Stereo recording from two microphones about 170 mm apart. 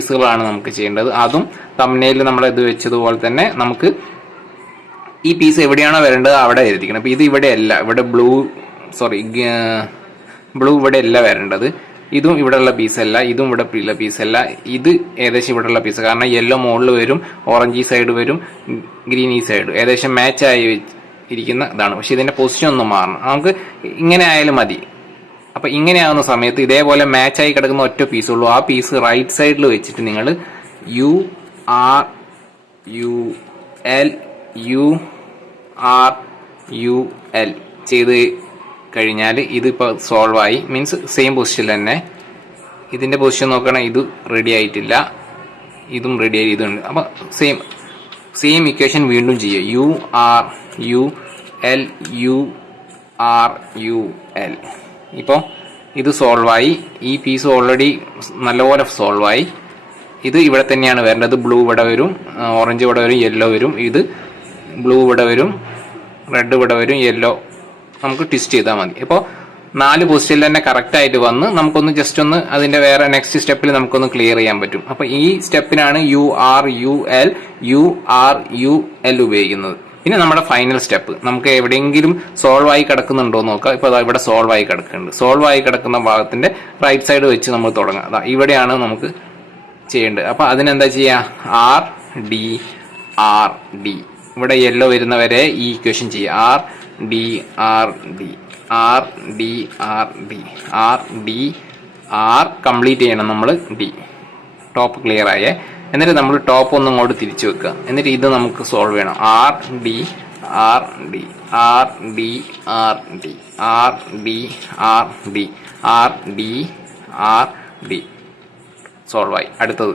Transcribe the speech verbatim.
പീസുകളാണ് നമുക്ക് ചെയ്യേണ്ടത്. അതും തംബ്നെയിലിൽ നമ്മൾ ഇത് വെച്ചതുപോലെ തന്നെ നമുക്ക് ഈ പീസ് എവിടെയാണോ വരേണ്ടത് അവിടെ എഴുതിക്കണം. അപ്പൊ ഇത് ഇവിടെ അല്ല, ഇവിടെ ബ്ലൂ സോറി ബ്ലൂ ഇവിടെ അല്ല വരേണ്ടത്. ഇതും ഇവിടെ ഉള്ള പീസല്ല, ഇതും ഇവിടെ ഉള്ള പീസല്ല, ഇത് ഏകദേശം ഇവിടെ ഉള്ള പീസ്. കാരണം യെല്ലോ മുകളിൽ വരും, ഓറഞ്ച് ഈ സൈഡ് വരും, ഗ്രീൻ ഈ സൈഡ് ഏകദേശം മാച്ച് ആയി ഇരിക്കുന്ന ഇതാണ്. പക്ഷെ ഇതിന്റെ പൊസിഷൻ ഒന്നും മാറണം. നമുക്ക് ഇങ്ങനെ ആയാലും മതി. അപ്പൊ ഇങ്ങനെ ആവുന്ന സമയത്ത് ഇതേപോലെ മാച്ച് ആയി കിടക്കുന്ന ഒറ്റ പീസുള്ളൂ. ആ പീസ് റൈറ്റ് സൈഡിൽ വെച്ചിട്ട് നിങ്ങൾ you are you L you are you L ചെയ്ത് കഴിഞ്ഞാൽ ഇതിപ്പോൾ സോൾവ് ആയി. മീൻസ് സെയിം പൊസിഷനിൽ തന്നെ. ഇതിന്റെ പൊസിഷൻ നോക്കണേ, ഇത് റെഡി ആയിട്ടില്ല, ഇതും റെഡി ആയി, ഇതുണ്ട്. അപ്പൊ സെയിം സെയിം ഇക്വേഷൻ വീണ്ടും ചെയ്യുക. You are you L you are you L. ഇപ്പോൾ ഇത് സോൾവ് ആയി. ഈ പീസ് ഓൾറെഡി നല്ലപോലെ സോൾവ് ആയി. ഇത് ഇവിടെ തന്നെയാണ് വരേണ്ടത്. ബ്ലൂ ഇവിടെ വരും, ഓറഞ്ച് ഇവിടെ വരും, യെല്ലോ വരും. ഇത് ബ്ലൂ ഇവിടെ വരും, റെഡ് ഇവിടെ വരും, യെല്ലോ നമുക്ക് ട്വിസ്റ്റ് ചെയ്താൽ മതി. ഇപ്പോൾ നാല് പൊസിഷനിൽ തന്നെ കറക്റ്റ് ആയിട്ട് വന്ന് നമുക്കൊന്ന് ജസ്റ്റ് ഒന്ന് അതിന്റെ വേറെ നെക്സ്റ്റ് സ്റ്റെപ്പിൽ നമുക്കൊന്ന് ക്ലിയർ ചെയ്യാൻ പറ്റും. അപ്പൊ ഈ സ്റ്റെപ്പിനാണ് you are you L you are you L ഉപയോഗിക്കുന്നത്. പിന്നെ നമ്മുടെ ഫൈനൽ സ്റ്റെപ്പ്, നമുക്ക് എവിടെയെങ്കിലും സോൾവ് ആയി കിടക്കുന്നുണ്ടോ എന്ന് നോക്കാം. ഇപ്പൊ ഇവിടെ സോൾവ് ആയി കിടക്കുന്നുണ്ട്. സോൾവ് ആയി കിടക്കുന്ന ഭാഗത്തിന്റെ റൈറ്റ് സൈഡ് വെച്ച് നമ്മൾ തുടങ്ങാം. അതാ ഇവിടെയാണ് നമുക്ക് ചെയ്യേണ്ടത്. അപ്പൊ അതിനെന്താ ചെയ്യാ, ആർ ഡി ആർ ഡി, ഇവിടെ യെല്ലോ വരുന്നവരെ ഈ ഇക്വേഷൻ ചെയ്യുക. R D R D R D R D R D R complete ചെയ്യണം നമ്മൾ. ഡി ടോപ്പ് ക്ലിയർ ആയേ. എന്നിട്ട് നമ്മൾ ടോപ്പ് ഒന്നും ഇങ്ങോട്ട് തിരിച്ചു വെക്കുക. എന്നിട്ട് ഇത് നമുക്ക് സോൾവ് ചെയ്യണം. R D R D R D R D R D R D R D R D solve ആയി. അടുത്തത്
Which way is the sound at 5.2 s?
Centre (ahead or behind).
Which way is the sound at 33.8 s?
5° left (ahead or behind).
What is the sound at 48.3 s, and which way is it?
Speech, 10° left (ahead or behind).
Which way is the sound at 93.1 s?
Centre (ahead or behind).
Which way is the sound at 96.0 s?
5° left (ahead or behind).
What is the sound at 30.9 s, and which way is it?
A man's voice, 15° left (ahead or behind).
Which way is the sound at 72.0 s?
5° left (ahead or behind).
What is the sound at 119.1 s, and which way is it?
A man's voice, 5° left (ahead or behind).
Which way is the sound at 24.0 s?
Centre (ahead or behind).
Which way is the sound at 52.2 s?
10° left (ahead or behind).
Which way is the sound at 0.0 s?
5° left (ahead or behind).